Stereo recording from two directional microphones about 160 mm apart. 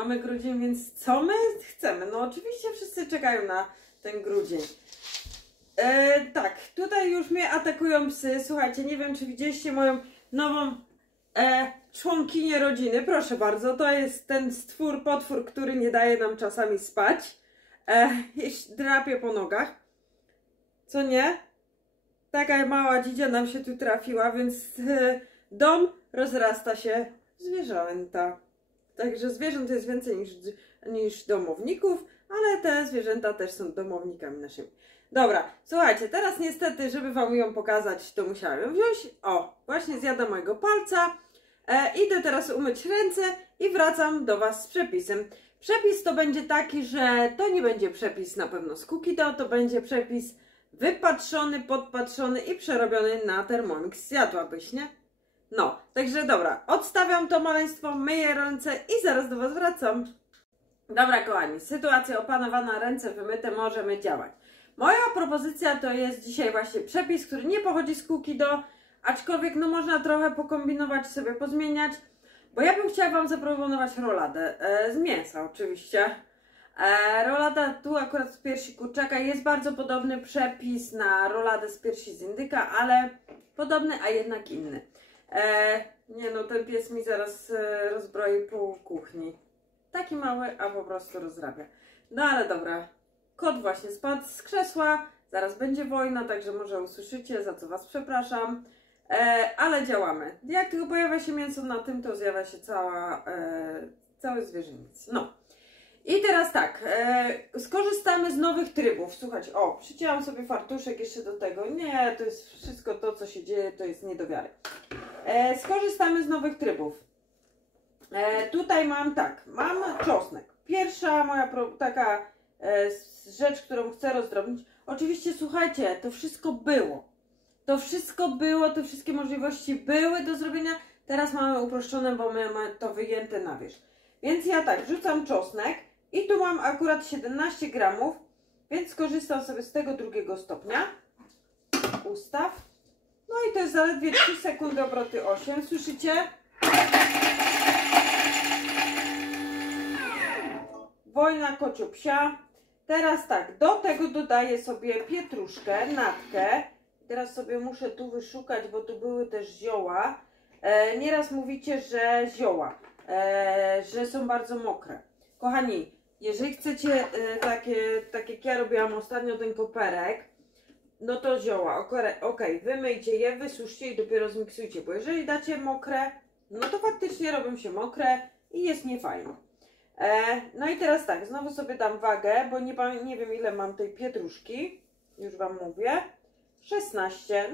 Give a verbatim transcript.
Mamy grudzień, więc co my chcemy? No oczywiście wszyscy czekają na ten grudzień. E, tak, tutaj już mnie atakują psy. Słuchajcie, nie wiem, czy widzieliście moją nową e, członkinię rodziny. Proszę bardzo, to jest ten stwór, potwór, który nie daje nam czasami spać. E, drapie po nogach. Co nie? Taka mała dzidzia nam się tu trafiła, więc e, dom rozrasta się w zwierzęta. Także zwierząt jest więcej niż, niż domowników, ale te zwierzęta też są domownikami naszymi. Dobra, słuchajcie, teraz niestety, żeby wam ją pokazać, to musiałam ją wziąć. O, właśnie zjada mojego palca. E, idę teraz umyć ręce i wracam do was z przepisem. Przepis to będzie taki, że to nie będzie przepis na pewno z Cookie Dough, to będzie przepis wypatrzony, podpatrzony i przerobiony na Thermomix. Zjadłabyś, nie? No, także dobra, odstawiam to maleństwo, myję ręce i zaraz do was wracam. Dobra, kochani, sytuacja opanowana, ręce wymyte, możemy działać. Moja propozycja to jest dzisiaj właśnie przepis, który nie pochodzi z Cookie Dough, aczkolwiek no można trochę pokombinować, sobie pozmieniać, bo ja bym chciała wam zaproponować roladę, e, z mięsa oczywiście. E, rolada tu akurat z piersi kurczaka, jest bardzo podobny przepis na roladę z piersi z indyka, ale podobny, a jednak inny. E, nie no, ten pies mi zaraz e, rozbroi pół kuchni. Taki mały, a po prostu rozrabia. No ale dobra, kot właśnie spadł z krzesła, zaraz będzie wojna, także może usłyszycie, za co was przepraszam. E, ale działamy. Jak tylko pojawia się mięso na tym, to zjawia się cała, e, cały zwierzyniec. No. I teraz tak, e, skorzystamy z nowych trybów. Słuchajcie, o, przycięłam sobie fartuszek jeszcze do tego. Nie, to jest wszystko to, co się dzieje, to jest nie do wiary. E, skorzystamy z nowych trybów. E, tutaj mam tak, mam czosnek. Pierwsza moja pro, taka e, rzecz, którą chcę rozdrobnić. Oczywiście, słuchajcie, to wszystko było. To wszystko było, te wszystkie możliwości były do zrobienia. Teraz mamy uproszczone, bo my mamy to wyjęte na wierzch. Więc ja tak, rzucam czosnek i tu mam akurat siedemnaście gramów, więc skorzystam sobie z tego drugiego stopnia. Ustaw. No i to jest zaledwie trzy sekundy, obroty osiem. Słyszycie? Wojna kociu-psia. Teraz tak, do tego dodaję sobie pietruszkę, natkę. Teraz sobie muszę tu wyszukać, bo tu były też zioła. E, nieraz mówicie, że zioła, e, że są bardzo mokre. Kochani, jeżeli chcecie e, takie, tak jak ja robiłam ostatnio ten koperek, no to zioła, ok, okay, wymyjcie je, wysuszcie i dopiero zmiksujcie, bo jeżeli dacie mokre, no to faktycznie robią się mokre i jest niefajnie. E, no i teraz tak, znowu sobie dam wagę, bo nie, nie wiem ile mam tej pietruszki, już wam mówię, szesnaście.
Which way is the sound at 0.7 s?
15° right (ahead or behind).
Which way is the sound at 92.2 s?
10° right (ahead or behind).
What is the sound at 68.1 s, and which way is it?
Speech, 5° right (ahead or behind).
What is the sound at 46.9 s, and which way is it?
Speech, 10° right (ahead or behind).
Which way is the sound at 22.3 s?
15° right (ahead or behind).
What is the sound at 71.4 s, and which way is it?
Speech, 10° right (ahead or behind).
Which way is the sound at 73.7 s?
15° right (ahead or behind).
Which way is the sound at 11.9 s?
20° right (ahead or behind).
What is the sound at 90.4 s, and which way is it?
Speech, 15° right (ahead or behind).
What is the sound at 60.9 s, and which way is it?
Speech, 10° right (ahead or behind).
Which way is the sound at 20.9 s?
10° right (ahead or behind).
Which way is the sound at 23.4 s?
15° right (ahead or behind).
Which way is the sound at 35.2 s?
15° right (ahead or behind).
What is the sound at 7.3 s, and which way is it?
Speech, 10° right (ahead or behind).